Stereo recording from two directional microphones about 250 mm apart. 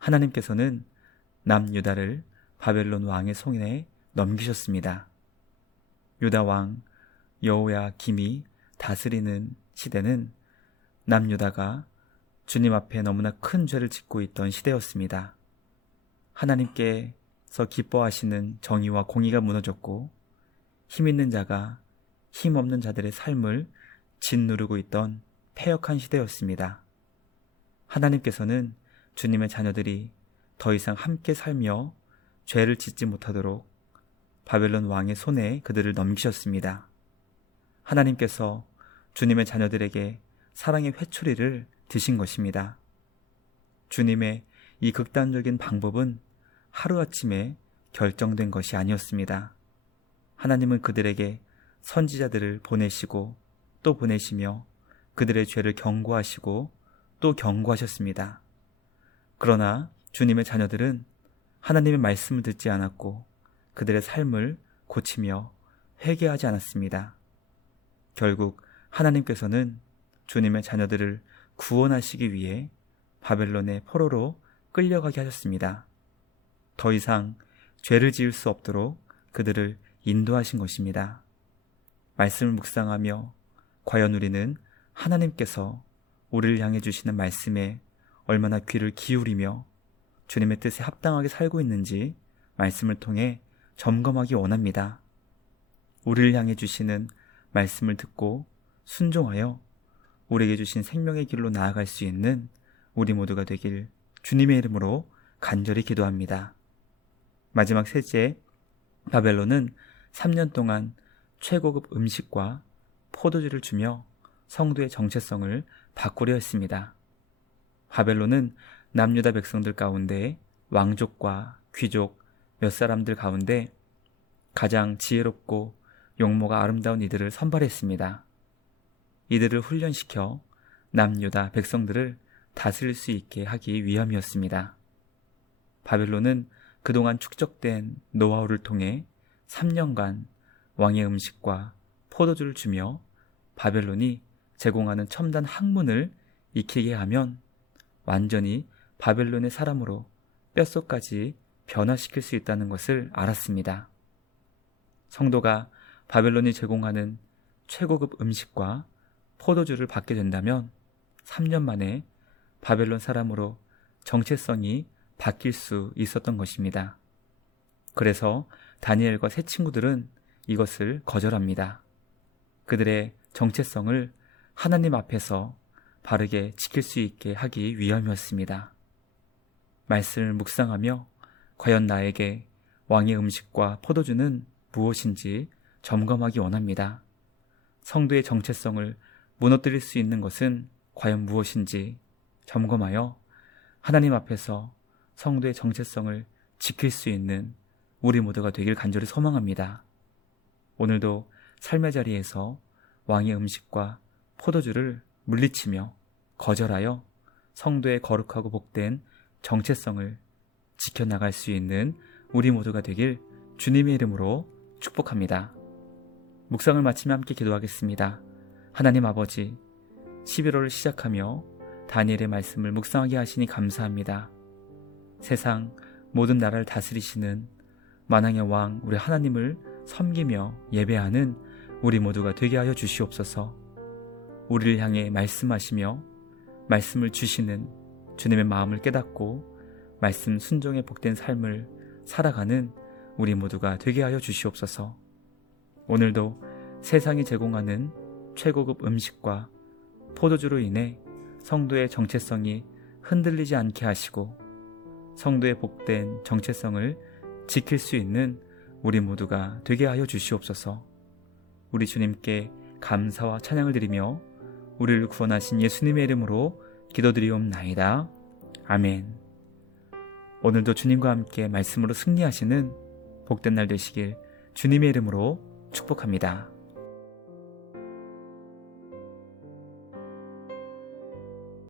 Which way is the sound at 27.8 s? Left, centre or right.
Left.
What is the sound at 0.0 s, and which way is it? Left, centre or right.
A man's voice, left.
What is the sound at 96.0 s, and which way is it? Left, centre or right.
Speech, left.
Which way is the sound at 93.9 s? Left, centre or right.
Left.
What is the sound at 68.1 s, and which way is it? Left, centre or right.
Speech, left.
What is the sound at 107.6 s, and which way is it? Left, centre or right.
Speech, left.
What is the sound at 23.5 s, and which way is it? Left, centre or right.
Speech, left.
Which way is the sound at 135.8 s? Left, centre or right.
Left.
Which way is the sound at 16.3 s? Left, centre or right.
Left.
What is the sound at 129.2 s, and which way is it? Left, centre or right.
Speech, left.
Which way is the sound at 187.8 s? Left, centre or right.
Left.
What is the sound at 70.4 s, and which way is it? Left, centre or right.
Speech, left.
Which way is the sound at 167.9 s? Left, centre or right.
Left.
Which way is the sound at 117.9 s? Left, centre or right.
Left.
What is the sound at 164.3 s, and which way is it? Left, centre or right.
Speech, left.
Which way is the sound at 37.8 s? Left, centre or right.
Left.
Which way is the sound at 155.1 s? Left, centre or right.
Left.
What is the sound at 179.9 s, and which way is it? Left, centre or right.
Speech, left.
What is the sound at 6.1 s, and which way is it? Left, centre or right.
A man's voice, left.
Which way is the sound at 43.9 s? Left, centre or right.
Left.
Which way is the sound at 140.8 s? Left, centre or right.
Left.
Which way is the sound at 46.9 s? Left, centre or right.
Left.